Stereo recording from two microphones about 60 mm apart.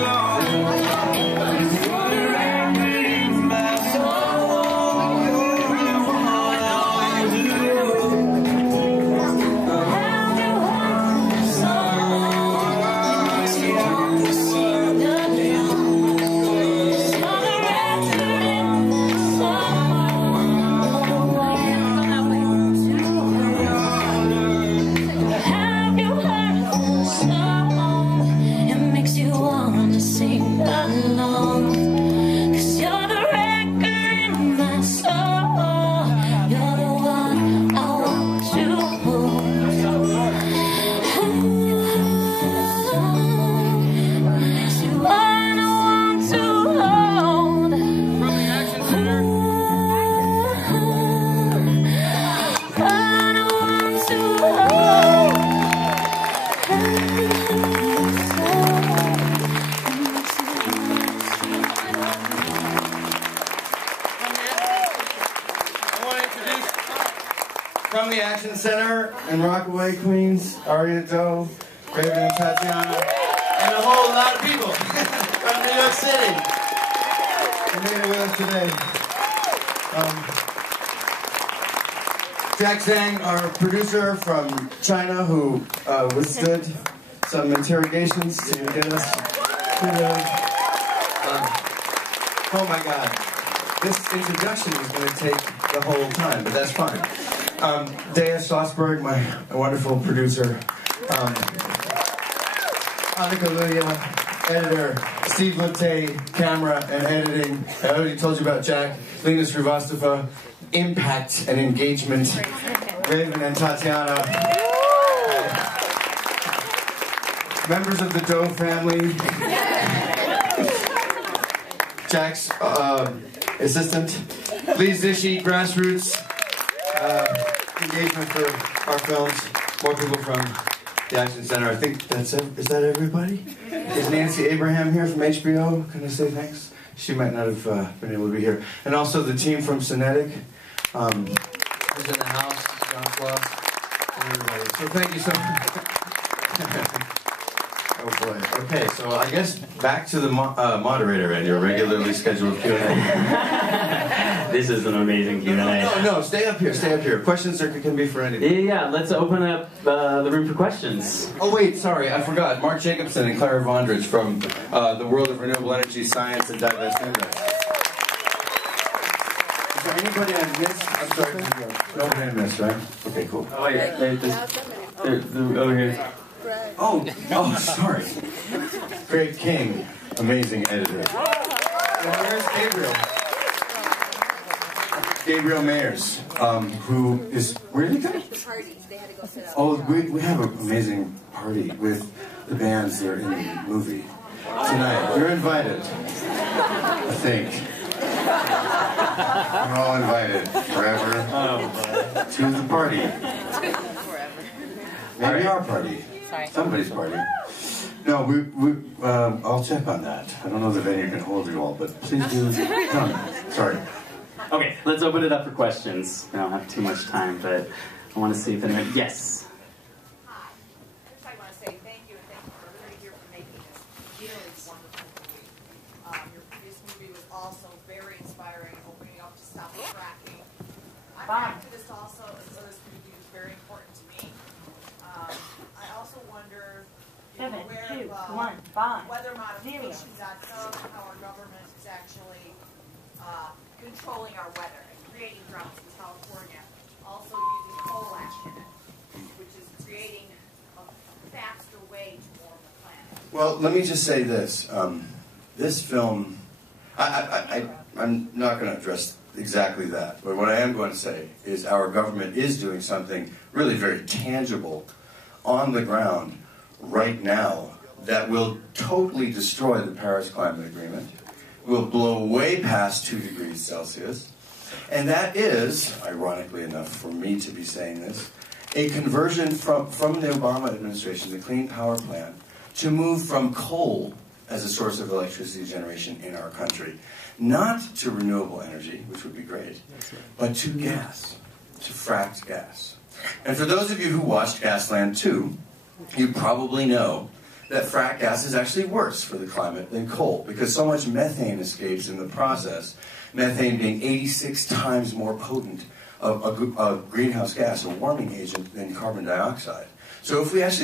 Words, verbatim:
From the Action Center in Rockaway, Queens, Aria Doe, Raven and Tatiana, and a whole lot of people from New York City who made it with us today. Um, Jack Zhang, our producer from China, who uh, withstood some interrogations to get us to the... Uh, oh my God. This introduction is going to take the whole time, but that's fine. Um, Dea Schlossberg, my wonderful producer, um, Annika Lulia, editor, Steve Lutte, camera and editing. I already told you about Jack, Lena Srivastava, impact and engagement, Raven and Tatiana, members of the Doe family, Jack's uh, assistant, Lee Zishi, Grassroots, Uh, engagement for our films, more people from the Action Center. I think that's it. Is that everybody? Is Nancy Abraham here from H B O? Can I say thanks? She might not have uh, been able to be here. And also the team from Cinetic, um, who's in the house, John Sloss, and everybody. So thank you so much. Oh boy. Okay, so I guess back to the mo uh, moderator and your regularly scheduled Q and A. This is an amazing Q and A. No, no, no, stay up here, stay up here. Questions are, can be for anybody. Yeah, yeah, let's open up uh, the room for questions. Oh wait, sorry, I forgot. Mark Jacobson and Clara Vondrich from uh, the World of Renewable Energy, Science, and Divestment. Is there anybody I missed? I'm sorry. Nobody I missed, right? Okay, cool. Oh wait, wait, this. Over here. Oh, oh, sorry. Greg King, amazing editor. And where's Gabriel? Gabriel Mayers, um, who is, where did he go? The party. They had to go sit up. Oh, we, we have an amazing party with the bands that are in the movie tonight. You're invited, I think. We're all invited forever to the party. Maybe our party. Somebody's party. No, we, we, um, I'll check on that. I don't know if the venue can hold you all, but please do come. Sorry. Okay, let's open it up for questions. We don't have too much time, but I want to see if anyone... Yes? Hi. First I want to say thank you, and thank you for everybody here for making this really wonderful movie. Um, your previous movie was also very inspiring, opening up to stop the tracking. I'm an activist also, and so this movie is very important to me. Um, I also wonder... Seven, two, of, uh, one, five, weather modification dot gov, how our government is actually uh, controlling our weather and creating droughts in California. Also using coal ash in it, which is creating a faster way to warm the planet. Well, let me just say this. Um, this film, I, I, I, I'm not going to address exactly that, but what I am going to say is our government is doing something really very tangible on the ground right now that will totally destroy the Paris Climate Agreement, will blow way past two degrees Celsius, and that is, ironically enough for me to be saying this, a conversion from, from the Obama administration, the Clean Power Plan, to move from coal as a source of electricity generation in our country, not to renewable energy, which would be great, but to gas, to fracked gas. And for those of you who watched Gasland two, you probably know that frack gas is actually worse for the climate than coal because so much methane escapes in the process, methane being eighty-six times more potent of a, a greenhouse gas, a warming agent, than carbon dioxide. So if we actually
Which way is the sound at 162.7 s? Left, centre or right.
Right.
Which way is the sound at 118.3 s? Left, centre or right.
Left.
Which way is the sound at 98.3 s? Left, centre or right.
Left.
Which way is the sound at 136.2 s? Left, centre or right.
Right.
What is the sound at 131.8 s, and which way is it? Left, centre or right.
Speech, right.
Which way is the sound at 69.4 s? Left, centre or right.
Centre.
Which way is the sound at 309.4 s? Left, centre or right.
Right.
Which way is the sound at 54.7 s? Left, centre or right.
Right.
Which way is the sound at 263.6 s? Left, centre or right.
Right.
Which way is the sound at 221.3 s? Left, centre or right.
Left.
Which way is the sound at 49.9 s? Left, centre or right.
Right.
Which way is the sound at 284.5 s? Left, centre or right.
Right.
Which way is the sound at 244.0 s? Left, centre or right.
Left.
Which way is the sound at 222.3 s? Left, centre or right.
Centre.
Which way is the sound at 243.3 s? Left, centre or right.
Left.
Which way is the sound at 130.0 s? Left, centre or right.
Right.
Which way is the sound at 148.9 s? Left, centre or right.
Right.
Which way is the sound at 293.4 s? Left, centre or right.
Right.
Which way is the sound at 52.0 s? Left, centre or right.
Centre.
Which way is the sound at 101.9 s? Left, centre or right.
Centre.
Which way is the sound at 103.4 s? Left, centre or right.
Right.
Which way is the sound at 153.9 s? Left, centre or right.
Centre.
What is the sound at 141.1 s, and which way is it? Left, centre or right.
Speech, right.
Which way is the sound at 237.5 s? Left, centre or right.
Left.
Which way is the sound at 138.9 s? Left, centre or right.
Right.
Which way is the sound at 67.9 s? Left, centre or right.
Centre.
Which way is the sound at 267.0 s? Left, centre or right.
Right.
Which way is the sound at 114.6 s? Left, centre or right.
Right.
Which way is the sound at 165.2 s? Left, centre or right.
Right.